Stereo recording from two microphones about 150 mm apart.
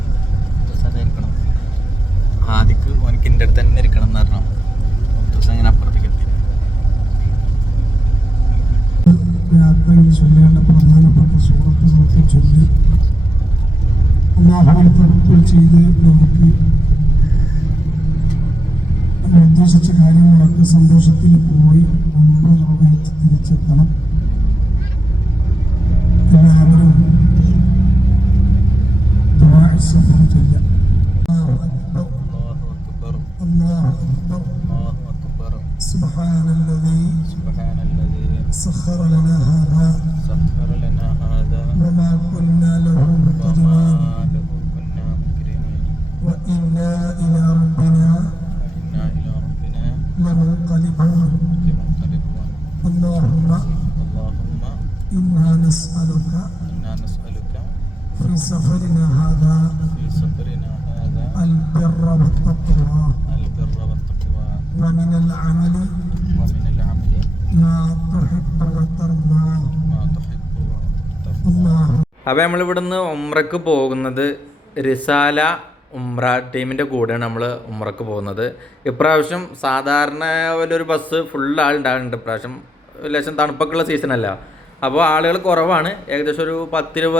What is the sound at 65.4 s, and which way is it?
Vehicle, 15° left (ahead or behind).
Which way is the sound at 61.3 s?
15° left (ahead or behind).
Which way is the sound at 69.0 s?
15° left (ahead or behind).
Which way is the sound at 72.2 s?
15° left (ahead or behind).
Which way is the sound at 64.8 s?
15° left (ahead or behind).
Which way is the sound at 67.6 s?
15° left (ahead or behind).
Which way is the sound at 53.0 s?
20° left (ahead or behind).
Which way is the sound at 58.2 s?
15° left (ahead or behind).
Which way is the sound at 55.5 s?
15° left (ahead or behind).